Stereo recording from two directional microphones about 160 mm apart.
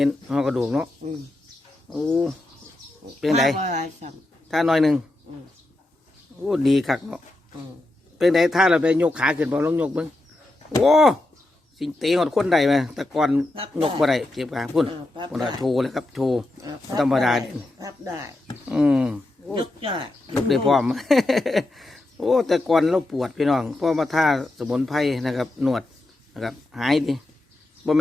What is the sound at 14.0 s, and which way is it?
Speech, centre (ahead or behind).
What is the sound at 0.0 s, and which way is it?
Speech, centre (ahead or behind).